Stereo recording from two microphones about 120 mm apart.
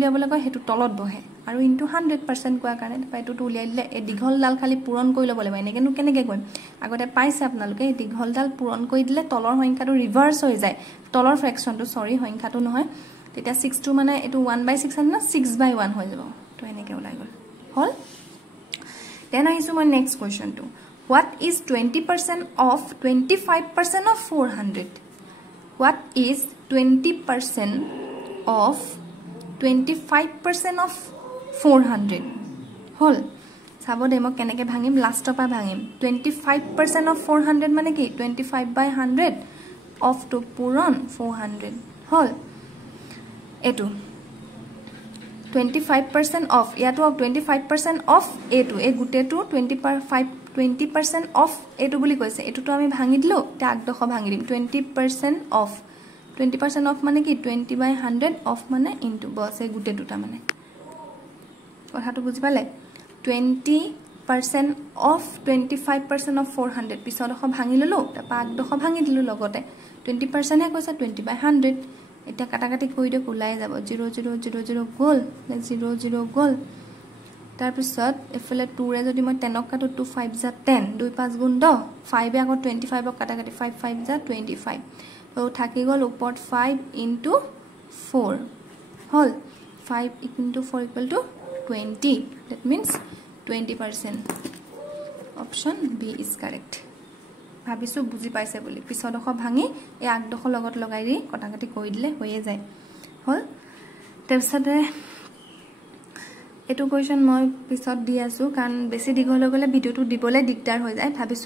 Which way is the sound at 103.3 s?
20° right (ahead or behind).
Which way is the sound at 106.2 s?
15° right (ahead or behind).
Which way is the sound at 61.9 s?
20° right (ahead or behind).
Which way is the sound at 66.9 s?
20° right (ahead or behind).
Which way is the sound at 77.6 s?
25° right (ahead or behind).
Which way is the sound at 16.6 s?
20° right (ahead or behind).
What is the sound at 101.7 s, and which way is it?
A woman's voice, 35° right (ahead or behind).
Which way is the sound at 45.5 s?
25° right (ahead or behind).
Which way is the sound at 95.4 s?
40° right (ahead or behind).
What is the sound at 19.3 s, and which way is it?
A woman's voice, 20° right (ahead or behind).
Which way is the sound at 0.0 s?
30° right (ahead or behind).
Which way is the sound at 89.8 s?
30° right (ahead or behind).